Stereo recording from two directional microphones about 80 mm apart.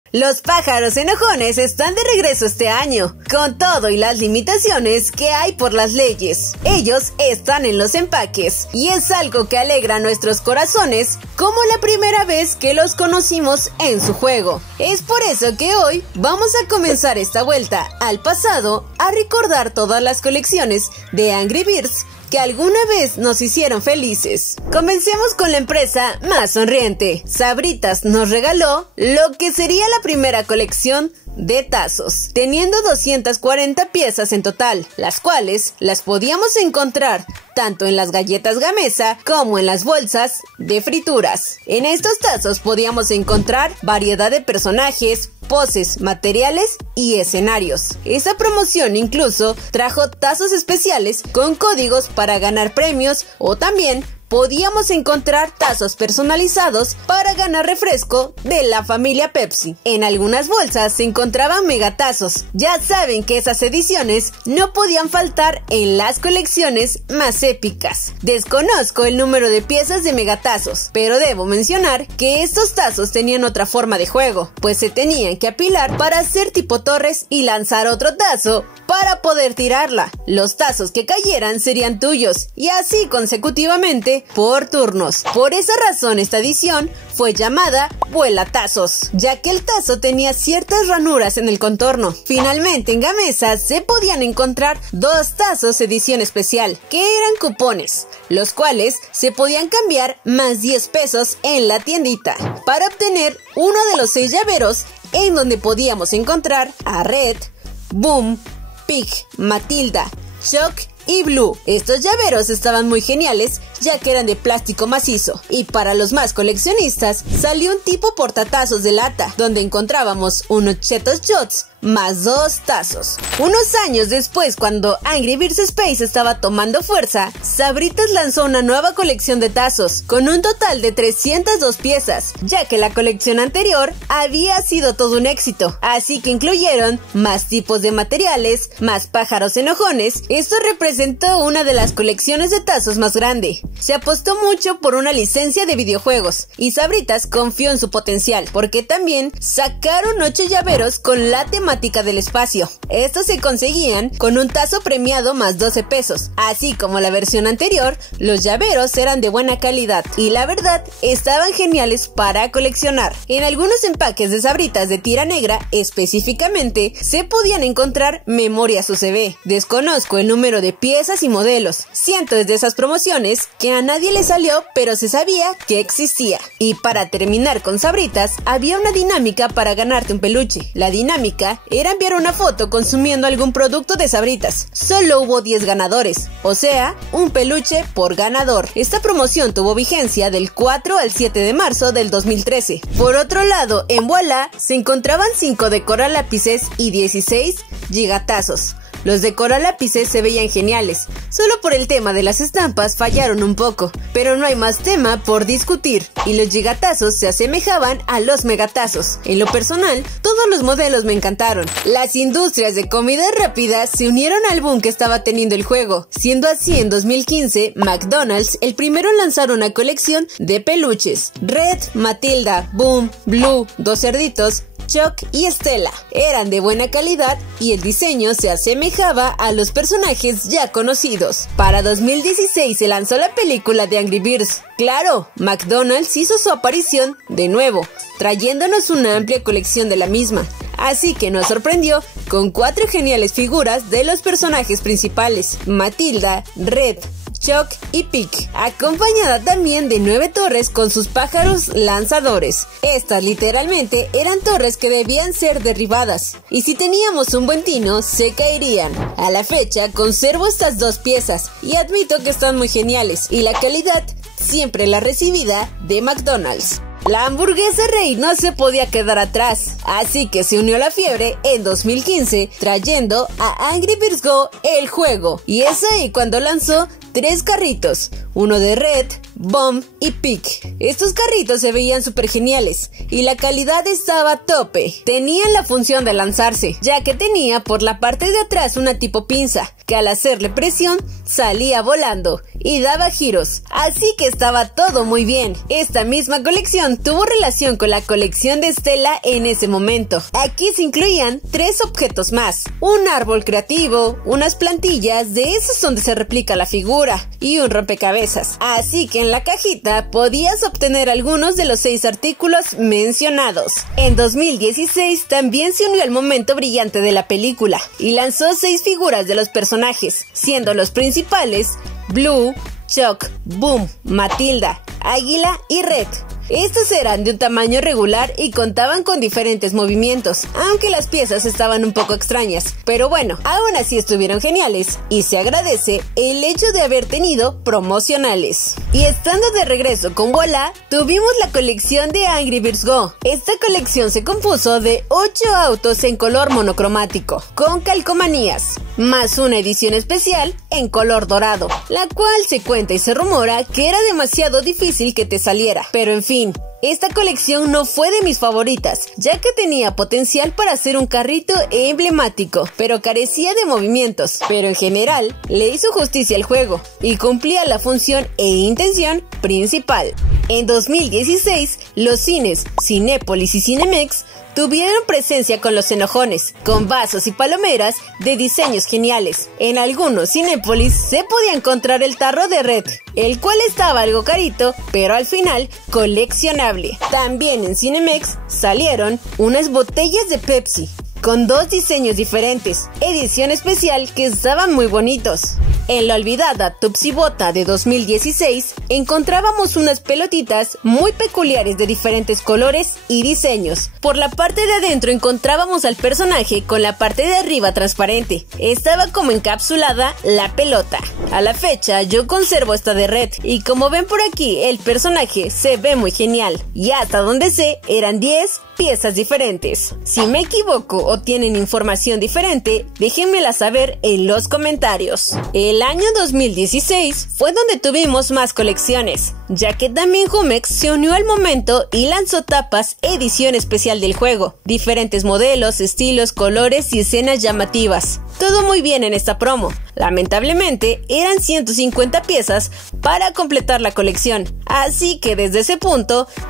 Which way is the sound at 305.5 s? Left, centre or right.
Right.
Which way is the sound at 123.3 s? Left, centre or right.
Centre.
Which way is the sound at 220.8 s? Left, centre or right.
Right.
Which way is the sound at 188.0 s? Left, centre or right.
Right.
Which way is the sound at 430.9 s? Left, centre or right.
Centre.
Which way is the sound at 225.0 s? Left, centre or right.
Right.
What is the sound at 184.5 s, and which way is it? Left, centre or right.
A woman's voice, right.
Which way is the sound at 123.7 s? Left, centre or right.
Right.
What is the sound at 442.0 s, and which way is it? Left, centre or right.
Speech, centre.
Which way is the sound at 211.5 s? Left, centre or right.
Right.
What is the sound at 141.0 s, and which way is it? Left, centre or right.
A woman's voice, right.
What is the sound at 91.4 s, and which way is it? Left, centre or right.
Speech, right.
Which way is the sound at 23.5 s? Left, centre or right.
Right.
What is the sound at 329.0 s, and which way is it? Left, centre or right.
Speech, right.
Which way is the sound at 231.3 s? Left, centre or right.
Right.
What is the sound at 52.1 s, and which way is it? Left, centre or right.
Speech, right.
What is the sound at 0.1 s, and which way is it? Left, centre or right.
A woman's voice, right.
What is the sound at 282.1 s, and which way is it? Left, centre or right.
Speech, right.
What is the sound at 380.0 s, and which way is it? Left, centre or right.
Speech, centre.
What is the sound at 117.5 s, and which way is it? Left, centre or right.
Speech, right.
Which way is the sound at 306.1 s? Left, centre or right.
Right.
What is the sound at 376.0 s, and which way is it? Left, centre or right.
Speech, right.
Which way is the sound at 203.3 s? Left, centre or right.
Centre.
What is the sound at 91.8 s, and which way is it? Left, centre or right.
Speech, right.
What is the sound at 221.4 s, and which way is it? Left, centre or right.
Speech, right.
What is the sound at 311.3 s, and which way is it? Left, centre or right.
Speech, right.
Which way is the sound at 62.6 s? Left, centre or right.
Right.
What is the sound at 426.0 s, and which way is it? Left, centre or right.
Speech, centre.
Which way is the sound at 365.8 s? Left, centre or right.
Right.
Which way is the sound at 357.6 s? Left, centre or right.
Centre.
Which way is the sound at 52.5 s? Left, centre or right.
Right.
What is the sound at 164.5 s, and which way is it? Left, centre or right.
A woman's voice, right.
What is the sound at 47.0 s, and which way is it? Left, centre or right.
A woman's voice, right.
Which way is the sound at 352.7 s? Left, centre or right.
Right.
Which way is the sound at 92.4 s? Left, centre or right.
Right.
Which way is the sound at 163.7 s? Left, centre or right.
Right.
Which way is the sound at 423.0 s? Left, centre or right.
Right.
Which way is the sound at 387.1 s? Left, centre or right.
Right.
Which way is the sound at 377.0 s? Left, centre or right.
Centre.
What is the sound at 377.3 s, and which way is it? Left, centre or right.
Speech, right.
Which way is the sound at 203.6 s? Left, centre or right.
Right.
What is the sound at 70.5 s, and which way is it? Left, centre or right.
Speech, right.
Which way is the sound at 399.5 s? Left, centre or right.
Right.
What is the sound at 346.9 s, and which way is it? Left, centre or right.
Speech, right.